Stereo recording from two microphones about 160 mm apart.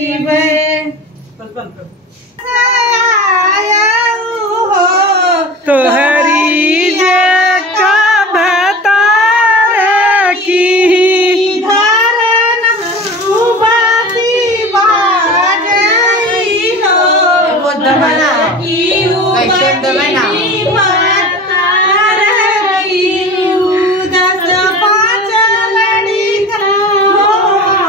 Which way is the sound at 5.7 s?
10° right (ahead or behind).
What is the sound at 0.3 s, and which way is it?
Child singing, 15° left (ahead or behind).